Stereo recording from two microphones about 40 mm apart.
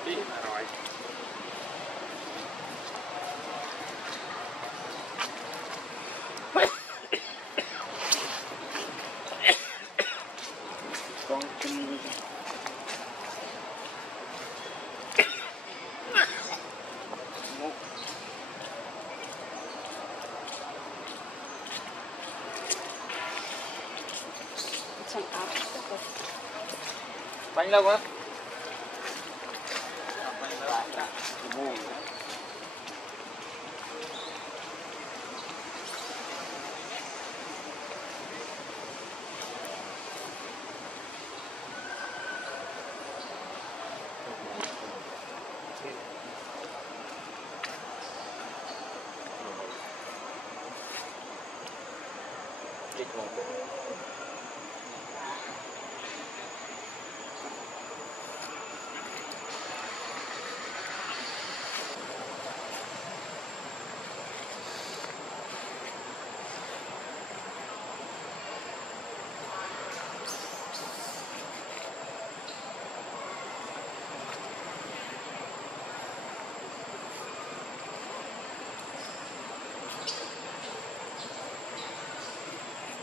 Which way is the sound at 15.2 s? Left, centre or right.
Left.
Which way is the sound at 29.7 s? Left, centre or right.
Left.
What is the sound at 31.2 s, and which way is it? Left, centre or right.
Run, centre.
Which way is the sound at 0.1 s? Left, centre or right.
Centre.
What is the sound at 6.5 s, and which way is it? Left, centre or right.
Cough, left.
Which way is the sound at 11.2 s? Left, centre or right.
Centre.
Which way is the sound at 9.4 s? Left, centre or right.
Left.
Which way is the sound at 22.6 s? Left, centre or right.
Left.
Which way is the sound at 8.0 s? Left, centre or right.
Right.